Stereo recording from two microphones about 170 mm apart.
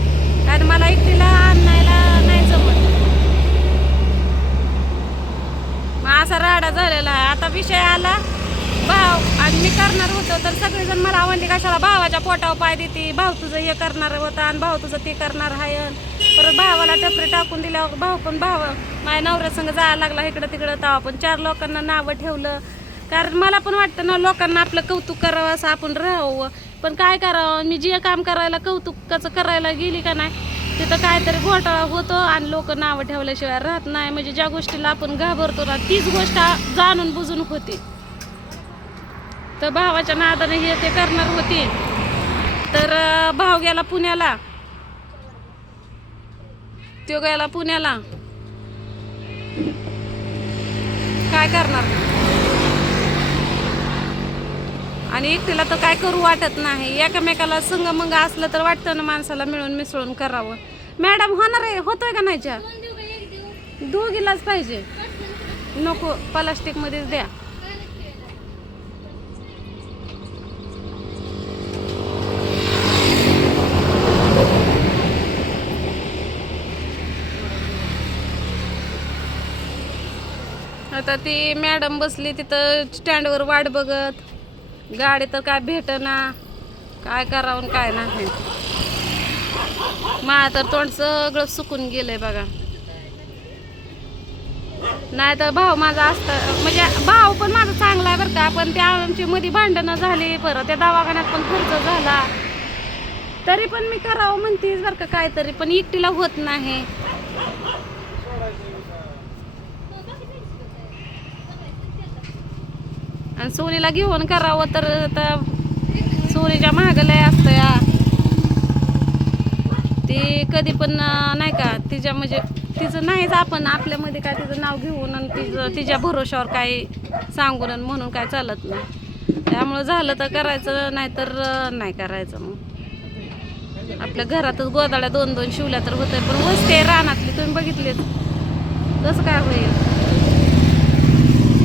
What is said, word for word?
कारण मला एकटीला आणायला नाही जमत. मग असा राडा झालेला आहे. आता विषय आला भाव आणि मी करणार होतो तर सगळेजण मला म्हणले कशाला भावाच्या पोटावर पाय देते, भाऊ तुझं हे करणार होता आणि भाऊ तुझं ते करणार आहे. परत भावाला टपरे टाकून दिल्यावर भाऊ पण भाव माझ्या नवऱ्यासंग जायला लागला इकडं तिकडं. तेव्हा पण चार लोकांना नावं ठेवलं. कारण मला पण वाटतं ना लोकांना आपलं कौतुक करावं असं आपण राहावं. पण काय करावं, मी जे काम करायला कौतुकाचं करायला गेली का नाही तिथं काहीतरी घोटाळा होतो आणि लोक नावं ठेवल्याशिवाय राहत नाही. म्हणजे ज्या गोष्टीला आपण घाबरतो ना तीच गोष्ट जाणून बुजून होती. तर भावाच्या नादाने हे ते करणार होती तर भाव गेला पुण्याला, तो गेला पुण्याला. काय करणार आणि एकटीला तर काय करू वाटत नाही. एकमेकाला संग मग असलं तर वाटतं ना माणसाला मिळून मिसळून करावं. मॅडम होणार आहे, होतोय का नाही चहा? दोघीलाच पाहिजे, नको प्लास्टिक मध्येच द्या. आता ती मॅडम बसली तिथं स्टँडवर वाट बघत. गाडी तर काय भेटना, काय करावं काय नाही. मला तर तोंड सगळं सुकून गेलंय बघा. नाही तर भाऊ माझा असतं म्हणजे भाऊ पण माझा चांगला आहे बरं का. पण त्या आमची मध्ये भांडणं झाली, परत त्या दवाखान्यात पण खर्च झाला. तरी पण मी करावं म्हणतेच बरं का काहीतरी, पण एकटीला होत नाही. आणि सोनीला घेऊन करावं तर सोनीच्या महाग लय असतं या. ती कधी पण नाही का तिच्या म्हणजे तिचं नाहीच आपण आपल्यामध्ये काय तिचं नाव घेऊन आणि तिचं तिच्या भरोशावर काही सांगून म्हणून काय चालत नाही. त्यामुळं झालं तर करायचं नाही तर नाही करायचं. मग आपल्या घरातच गोदाड्या दोन दोन शिवल्या तर होतंय. पण वस्ती रानातली तुम्ही बघितलीच कसं काय होईल.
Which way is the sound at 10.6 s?
10° right (ahead or behind).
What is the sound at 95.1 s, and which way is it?
A woman's voice, 5° right (ahead or behind).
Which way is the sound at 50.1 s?
45° left (ahead or behind).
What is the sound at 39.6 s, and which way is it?
Speech, centre (ahead or behind).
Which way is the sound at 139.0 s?
5° right (ahead or behind).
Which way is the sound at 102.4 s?
55° left (ahead or behind).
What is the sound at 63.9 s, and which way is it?
A woman's voice, 15° right (ahead or behind).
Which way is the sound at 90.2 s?
Centre (ahead or behind).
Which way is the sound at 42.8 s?
5° left (ahead or behind).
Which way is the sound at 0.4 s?
5° right (ahead or behind).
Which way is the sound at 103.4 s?
15° right (ahead or behind).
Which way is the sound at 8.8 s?
5° right (ahead or behind).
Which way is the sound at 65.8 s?
10° right (ahead or behind).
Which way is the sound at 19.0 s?
Centre (ahead or behind).